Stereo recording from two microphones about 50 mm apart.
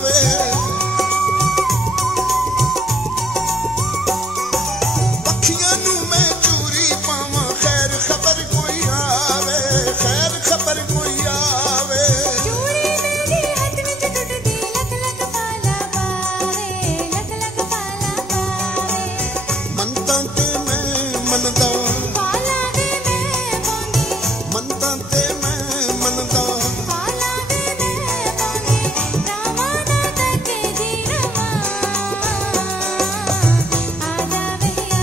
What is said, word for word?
पखियां नू मैं चूरी पावां खैर खबर कोई आवे खैर खबर कोई आवे चूरी मेरी हथ विच टुटदी लख लख पाला पावे लख लख पाला पावे मनतां ते मैं मनदा पाला दे मैं पांदी मनतां ते मैं मनदा पाला दे मैं पांदी रावां दा तके जी रवां आ जावे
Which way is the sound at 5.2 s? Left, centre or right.
Centre.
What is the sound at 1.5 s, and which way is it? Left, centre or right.
Music, centre.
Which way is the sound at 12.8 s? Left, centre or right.
Centre.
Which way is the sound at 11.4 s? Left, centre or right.
Centre.